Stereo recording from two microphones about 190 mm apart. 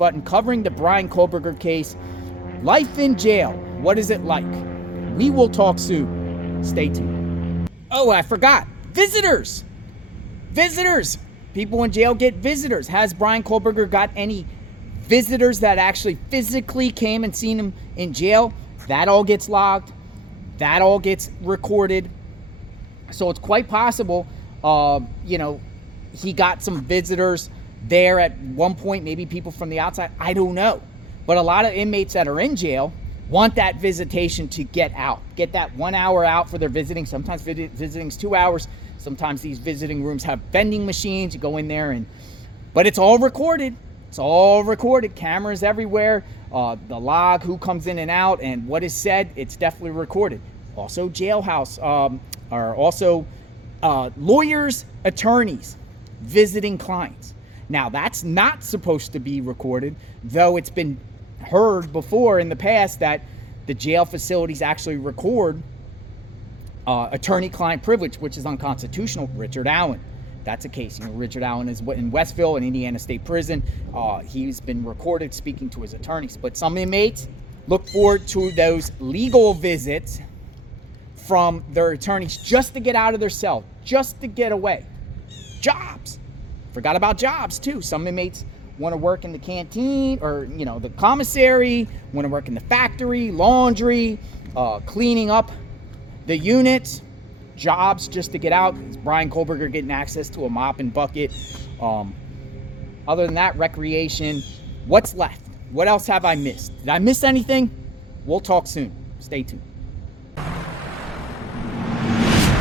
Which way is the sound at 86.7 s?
30° right (ahead or behind).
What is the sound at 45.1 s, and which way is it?
Speech, 30° right (ahead or behind).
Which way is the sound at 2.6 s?
25° right (ahead or behind).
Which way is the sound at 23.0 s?
25° right (ahead or behind).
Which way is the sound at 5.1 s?
30° right (ahead or behind).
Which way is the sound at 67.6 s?
30° right (ahead or behind).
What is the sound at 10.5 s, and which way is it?
Speech, 30° right (ahead or behind).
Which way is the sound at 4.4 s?
50° left (ahead or behind).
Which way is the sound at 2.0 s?
50° left (ahead or behind).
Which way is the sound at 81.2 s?
30° right (ahead or behind).